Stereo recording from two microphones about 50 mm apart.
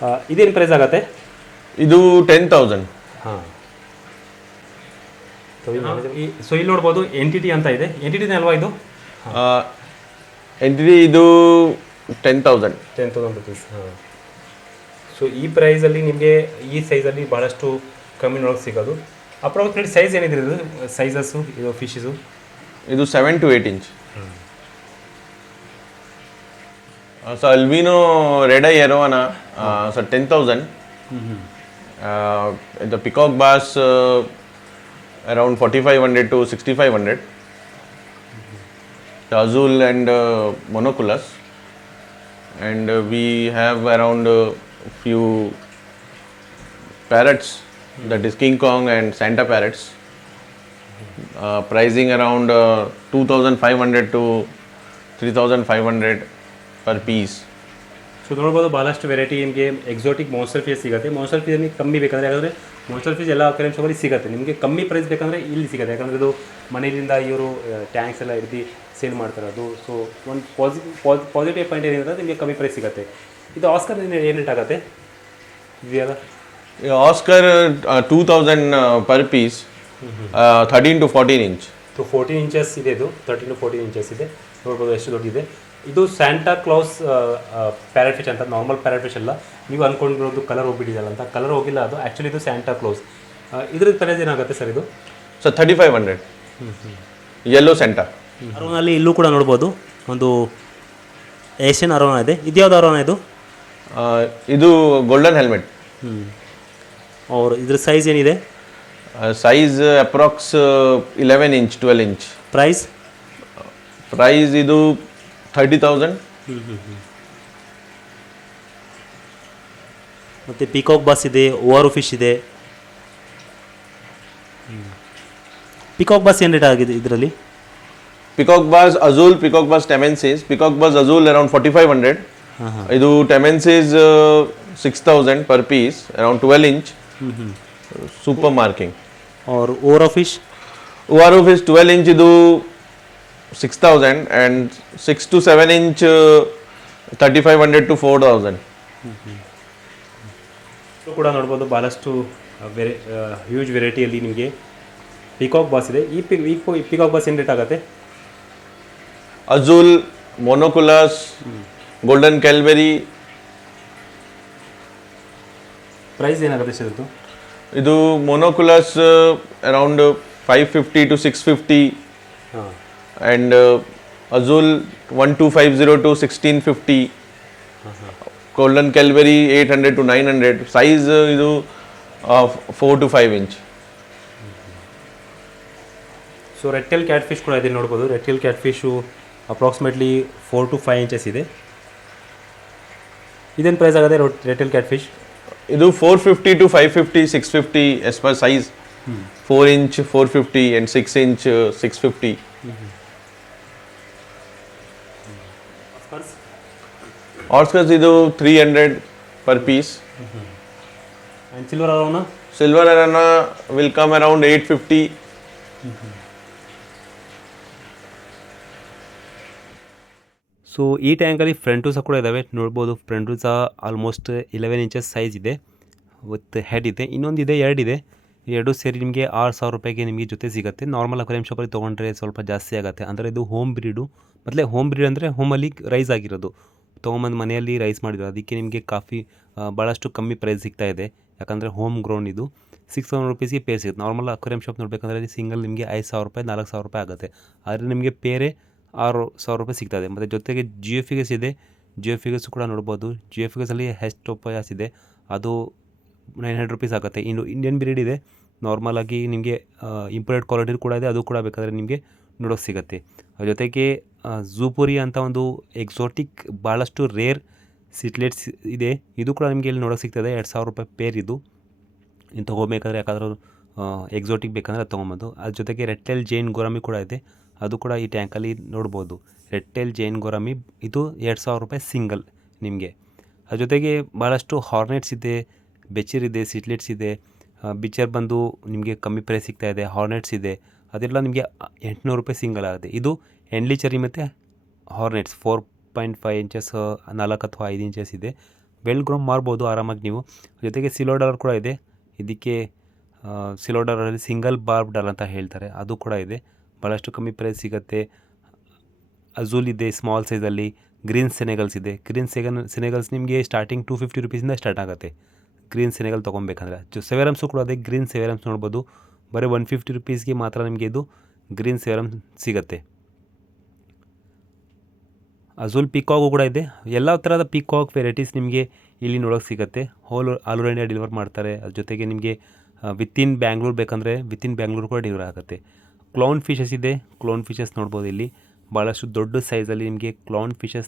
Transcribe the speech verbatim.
ಇದೇನು ಪ್ರೈಸ್ ಆಗುತ್ತೆ? ಇದು ಟೆನ್ ತೌಸಂಡ್. ಹಾಂ, ಸೊ ಇಲ್ಲಿ ನೋಡ್ಬೋದು ಎಂಟಿಟಿ ಅಂತ ಇದೆ. ಎಂಟಿಟಿನೇ ಅಲ್ವಾ ಇದು? ಎಂಟಿಟಿ ಇದು ten thousand ten thousand rupees. ಹಾಂ, ಸೊ ಈ ಪ್ರೈಸಲ್ಲಿ ನಿಮಗೆ ಈ ಸೈಜಲ್ಲಿ ಭಾಳಷ್ಟು ಕಮ್ಮಿನೊಳಗೆ ಸಿಗೋದು. ಅಪ್ರಾಕ್ಸಿಮೇಟ್ ಸೈಜ್ ಏನಿದೆ ಇದು ಸೈಜಸ್ಸು ಇದು ಫಿಶಿಸು? ಇದು seven to eight inch. So albino red I ಎರೋವಾನ so ten thousand. ಇದು peacock boss around forty five hundred to sixty five hundred. Azul and uh, monoculus, and uh, we have around a uh, few parrots, mm-hmm. that is King Kong and Santa parrots, uh, pricing around uh, two thousand five hundred to three thousand five hundred per piece. So ನೋಡ್ಬೋದು ಭಾಳಷ್ಟು variety ನಿಮಗೆ exotic monster fish ಸಿಗುತ್ತೆ. Monster fish ನಿಮಗೆ ಕಮ್ಮಿ ಬೇಕಂದರೆ, ಯಾಕಂದರೆ monster fish ಎಲ್ಲ aquarium ಶಾಪಲ್ಲಿ ಸಿಗುತ್ತೆ. ನಿಮಗೆ ಕಮ್ಮಿ ಪ್ರೈಸ್ ಬೇಕಂದರೆ ಇಲ್ಲಿ ಸಿಗುತ್ತೆ, ಯಾಕಂದರೆ ಇದು ಮನೆಯಿಂದ ಇವರು ಟ್ಯಾಂಕ್ಸ್ ಎಲ್ಲ ಹಿಡಿದು ಸೇಲ್ ಮಾಡ್ತಾರೆ ಅದು. ಸೊ ಒಂದು ಪಾಸಿ ಪಾಸಿಟಿವ್ ಪಾಯಿಂಟ್ ಏನಿದೆ ನಿಮಗೆ ಕಮ್ಮಿ ಪ್ರೈಸ್ ಸಿಗುತ್ತೆ. ಇದು ಆಸ್ಕರ್ ಏನು ರೇಟ್ ಆಗುತ್ತೆ ಇದೆಯಲ್ಲ? Oscar two thousand per piece, thirteen to fourteen inch to fourteen inches ಇದೆ. ಇದು ತರ್ಟೀನ್ ಟು ಫೋರ್ಟೀನ್ ಇಂಚಸ್ ಇದೆ. ನೋಡ್ಬೋದು ಎಷ್ಟು ದೊಡ್ಡದಿದೆ. ಇದು ಸ್ಯಾಂಟಾ ಕ್ಲಾಸ್ ಪ್ಯಾರೆಟ್ ಫಿಶ್ ಅಂತ, ನಾರ್ಮಲ್ ಪ್ಯಾರೆಟ್ ಫಿಶ್ ಅಲ್ಲ. ನೀವು ಅಂದ್ಕೊಂಡಿರೋದು ಕಲರ್ ಹೋಗ್ಬಿಟ್ಟಿದೆಯಲ್ಲ ಅಂತ, ಕಲರ್ ಹೋಗಿಲ್ಲ ಅದು. ಆ್ಯಕ್ಚುಲಿ ಇದು ಸ್ಯಾಂಟಾ ಕ್ಲಾಸ್. ಇದ್ರದ್ದು ಪ್ರೈಸ್ ಏನಾಗುತ್ತೆ ಸರ್ ಇದು? Sir thirty five hundred yellow Santa. ಅರೋನಲ್ಲಿ ಇಲ್ಲೂ ಕೂಡ ನೋಡ್ಬೋದು ಒಂದು ಏಷ್ಯನ್ ಅರೋನಾ ಇದೆ. ಇದು ಯಾವ್ದು ಅರೋನಾ ಇದು? ಇದು ಗೋಲ್ಡನ್ ಹೆಲ್ಮೆಟ್. ಹ್ಞೂ, ಅವ್ರ ಇದ್ರ ಸೈಜ್ ಏನಿದೆ? Size approx Eleven inch twelve inch. Price price ಇದು ಥರ್ಟಿ ತೌಸಂಡ್. ಮತ್ತು ಪಿಕಾಕ್ ಬಾಸ್ ಇದೆ, ಓವರ್ ಫಿಶ್ ಇದೆ. ಪಿಕಾಕ್ ಬಾಸ್ ಏನು ರೇಟ್ ಆಗಿದೆ ಇದರಲ್ಲಿ? Peacock boss ಅಜೂಲ್, peacock boss ಟೆಮೆನ್ಸಿಸ್. Peacock boss ಅಜೂಲ್ around forty five hundred. ಇದು ಟೆಮೆನ್ಸಿಸ್ six thousand per piece, around twelve inch, super marking. और ओवरो fish ओवरो fish twelve inch ಇದು six thousand and six to seven inch thirty-five hundred to four thousand. So ಕೂಡ ನೋಡಬಹುದು ಬಹಳಷ್ಟು ವೆರೈ huge ವೆರೈಟಿಯಲ್ಲಿ ನಿಮಗೆ peacock boss ಇದೆ. ಈ peacock boss ಏನು rate ಆಗುತ್ತೆ? ಅಜೂಲ್, ಮೊನೋಕುಲಸ್, ಗೋಲ್ಡನ್ ಕ್ಯಾಲ್ಬೆರಿ. ಪ್ರೈಸ್ ಏನಾಗುತ್ತೆ ಸರ್ ಇದು? ಇದು ಮೊನೋಕುಲಸ್ around five fifty to six fifty and uh, Azul one two five zero to sixteen fifty. uh-huh. Golden Calvary eight hundred to nine hundred. Size uh, idu uh, four to five inch. So red tail cat fish ಕೂಡ ಇದೆ ನೋಡ್ಬೋದು. Red tail cat fish approximately four to five inches ಇದೆ. ಇದೇನು price ಆಗುತ್ತೆ red tail cat fish? ಇದು four fifty to five fifty six fifty S per size. Four inch four fifty and six inch six fifty. Oscars ಇದು three hundred per piece. And silver ಅರೋನಾ? Silver ಅರೋನಾ will come around eight fifty. So ಈ ಟ್ಯಾಂಕಲ್ಲಿ front ಸಹ ಕೂಡ ಇದ್ದಾವೆ ನೋಡ್ಬೋದು. Front ಸಹ almost Eleven inches size ಇದೆ with head ಇದೆ. ಇನ್ನೊಂದಿದೆ, ಎರಡಿದೆ. ಎರಡು ಸೇರಿ ನಿಮಗೆ ಆರು ಸಾವಿರ ರೂಪಾಯಿಗೆ ನಿಮಗೆ ಜೊತೆ ಸಿಗುತ್ತೆ. ನಾರ್ಮಲ್ ಅಕ್ವೇರಿಯಂ ಶಾಪಲ್ಲಿ ತೊಗೊಂಡ್ರೆ ಸ್ವಲ್ಪ ಜಾಸ್ತಿ ಆಗುತ್ತೆ. ಅಂದರೆ ಇದು ಹೋಮ್ ಬ್ರೀಡು, ಮತ್ತು ಹೋಮ್ ಬ್ರೀಡ್ ಅಂದರೆ ಹೋಮಲ್ಲಿ ರೈಸ್ ಆಗಿರೋದು, ತೊಗೊಂಬಂದು ಮನೆಯಲ್ಲಿ ರೈಸ್ ಮಾಡಿರೋದು. ಅದಕ್ಕೆ ನಿಮಗೆ ಕಾಫಿ ಭಾಳಷ್ಟು ಕಮ್ಮಿ ಪ್ರೈಸ್ ಸಿಗ್ತಾ ಇದೆ, ಯಾಕಂದರೆ ಹೋಮ್ ಗ್ರೌಂಡ್ ಇದು. ಸಿಕ್ಸ್ ತೌಸಂಡ್ ರುಪೀಸ್ಗೆ ಪೇರ್ ಸಿಗುತ್ತೆ. ನಾರ್ಮಲ್ ಅಕ್ವೇರಿಯಂ ಶಾಪ್ ನೋಡಬೇಕಂದ್ರೆ ಸಿಂಗಲ್ ನಿಮಗೆ ಐದು ಸಾವಿರ ರೂಪಾಯಿ ನಾಲ್ಕು ಸಾವಿರ ರೂಪಾಯಿ ಆಗುತ್ತೆ. ಆದರೆ ನಿಮಗೆ ಪೇರೆ ಆರು ಸಾವಿರ ರೂಪಾಯಿ ಸಿಗ್ತದೆ. ಮತ್ತು ಜೊತೆಗೆ ಜಿಯೋ ಫಿಗರ್ಸ್ ಇದೆ. ಜಿಯೋ ಫಿಗರ್ಸ್ ಕೂಡ ನೋಡ್ಬೋದು. ಜಿಯೋ ಫಿಗರ್ಸಲ್ಲಿ ಹೆಸ್ಟೋಪಯಾಸ್ ಇದೆ, ಅದು ನೈನ್ ಹಂಡ್ರೆಡ್ ರುಪೀಸ್ ಆಗುತ್ತೆ. ಇನ್ನು ಇಂಡಿಯನ್ ಬ್ರೀಡ್ ಇದೆ, ನಾರ್ಮಲಾಗಿ ನಿಮಗೆ ಇಂಪೋರ್ಟೆಡ್ ಕ್ವಾಲಿಟಿ ಕೂಡ ಇದೆ, ಅದು ಕೂಡ ಬೇಕಾದರೆ ನಿಮಗೆ ನೋಡೋಕೆ ಸಿಗುತ್ತೆ. ಜೊತೆಗೆ ಝೂಪುರಿ ಅಂತ ಒಂದು ಎಕ್ಸೋಟಿಕ್ ಭಾಳಷ್ಟು ರೇರ್ ಸಿಟ್ಲೆಟ್ಸ್ ಇದೆ, ಇದು ಕೂಡ ನಿಮಗೆ ಇಲ್ಲಿ ನೋಡೋಕೆ ಸಿಗ್ತದೆ. ಎರಡು ಸಾವಿರ ರೂಪಾಯಿ ಪೇರ್ ಇದು. ಇನ್ನು ತೊಗೋಬೇಕಾದ್ರೆ ಯಾಕಾದರೂ ಎಕ್ಸೋಟಿಕ್ ಬೇಕಂದರೆ ಅದು ತೊಗೊಬೋದು. ಅದ್ರ ಜೊತೆಗೆ ರೆಡ್ ಟೇಲ್ ಜೈನ್ ಗೋರಾಮಿ ಕೂಡ ಇದೆ, ಅದು ಕೂಡ ಈ ಟ್ಯಾಂಕಲ್ಲಿ ನೋಡ್ಬೋದು. ರೆಡ್ ಟೇಲ್ ಜೈನ್ ಗೋರಾಮಿ ಇದು ಎರಡು ಸಾವಿರ ರೂಪಾಯಿ ಸಿಂಗಲ್ ನಿಮಗೆ. ಅದ್ರ ಜೊತೆಗೆ ಭಾಳಷ್ಟು ಹಾರ್ನೆಟ್ಸ್ ಇದೆ, ಬೆಚರ್ ಇದೆ, ಸಿಟ್ಲೆಟ್ಸ್ ಇದೆ. ಬಿಚರ್ ಬಂದು ನಿಮಗೆ ಕಮ್ಮಿ ಪ್ರೈಸ್ ಸಿಗ್ತಾ ಇದೆ. ಹಾರ್ನೆಟ್ಸ್ ಇದೆ, ಅದೆಲ್ಲ ನಿಮಗೆ ಎಂಟುನೂರು ರೂಪಾಯಿ ಸಿಂಗಲ್ ಆಗುತ್ತೆ. ಇದು ಎಂಡ್ಲಿಚರಿ ಮತ್ತು ಹಾರ್ನೆಟ್ಸ್ ಫೋರ್ ಪಾಯಿಂಟ್ ಫೈವ್ ಇಂಚಸ್ ನಾಲ್ಕು ಅಥವಾ ಐದು ಇಂಚಸ್ ಇದೆ. ವೆಲ್ ಗ್ರೋಮ್ ಮಾರ್ಬೋದು ಆರಾಮಾಗಿ ನೀವು. ಜೊತೆಗೆ ಸಿಲೋ ಡಾಲರ್ ಕೂಡ ಇದೆ. ಇದಕ್ಕೆ ಸಿಲೋ ಡಾಲರಲ್ಲಿ ಸಿಂಗಲ್ ಬಾರ್ಬ್ ಡಾಲ್ ಅಂತ ಹೇಳ್ತಾರೆ, ಅದು ಕೂಡ ಇದೆ. ಭಾಳಷ್ಟು ಕಮ್ಮಿ ಪ್ರೈಸ್ ಸಿಗುತ್ತೆ. ಅಜೂಲ್ ಇದೆ ಸ್ಮಾಲ್ ಸೈಜಲ್ಲಿ. ಗ್ರೀನ್ ಸೆನೆಗಲ್ಸ್ ಇದೆ. ಗ್ರೀನ್ ಸೆಗನ್ ಸೆನೆಗಲ್ಸ್ ನಿಮಗೆ ಸ್ಟಾರ್ಟಿಂಗ್ ಟೂ ಫಿಫ್ಟಿ ರುಪೀಸಿಂದ ಸ್ಟಾರ್ಟ್ ಆಗುತ್ತೆ ಗ್ರೀನ್ ಸೆನೆಗಲ್ ತೊಗೊಬೇಕಂದ್ರೆ. ಜೊ ಸೆವೆರಮ್ಸು ಕೂಡ ಅದೇ ಗ್ರೀನ್ ಸೆವೆರಮ್ಸ್ ನೋಡ್ಬೋದು. ಬರೀ ಒನ್ ಫಿಫ್ಟಿ ರುಪೀಸ್ಗೆ ಮಾತ್ರ ನಿಮಗೆ ಇದು ಗ್ರೀನ್ ಸೆವೆರಮ್ ಸಿಗುತ್ತೆ. ಅಜೂಲ್ ಪಿಕಾಕು ಕೂಡ ಇದೆ. ಎಲ್ಲ ಥರದ ಪಿಕಾಕ್ ವೆರೈಟೀಸ್ ನಿಮಗೆ ಇಲ್ಲಿ ನೋಡೋಕೆ ಸಿಗುತ್ತೆ. Hole all over India deliver ಮಾಡ್ತಾರೆ. ಅದ್ರ ಜೊತೆಗೆ ನಿಮಗೆ ವಿತಿನ್ ಬ್ಯಾಂಗ್ಳೂರು ಬೇಕಂದರೆ ವಿತಿನ್ ಬ್ಯಾಂಗ್ಳೂರು ಕೂಡ ಡೆಲಿವರ್ ಆಗುತ್ತೆ. ಕ್ಲೌನ್ ಫಿಶಸ್ ಇದೆ. ಕ್ಲೌನ್ ಫಿಶಸ್ ನೋಡ್ಬೋದು ಇಲ್ಲಿ ಭಾಳಷ್ಟು ದೊಡ್ಡ ಸೈಜಲ್ಲಿ ನಿಮಗೆ ಕ್ಲೌನ್ ಫಿಶಸ್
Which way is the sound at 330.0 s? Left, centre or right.
Centre.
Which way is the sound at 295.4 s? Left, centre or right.
Right.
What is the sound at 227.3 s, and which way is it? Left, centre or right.
Speech, centre.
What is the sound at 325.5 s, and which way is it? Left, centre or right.
Speech, centre.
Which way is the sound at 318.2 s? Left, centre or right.
Centre.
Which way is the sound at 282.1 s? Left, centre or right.
Right.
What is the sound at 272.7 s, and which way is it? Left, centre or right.
Speech, right.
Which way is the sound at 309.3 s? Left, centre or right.
Centre.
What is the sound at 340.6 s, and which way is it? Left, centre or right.
Speech, right.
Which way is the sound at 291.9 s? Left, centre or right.
Centre.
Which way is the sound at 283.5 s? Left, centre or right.
Right.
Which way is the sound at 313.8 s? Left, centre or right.
Centre.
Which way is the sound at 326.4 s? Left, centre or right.
Right.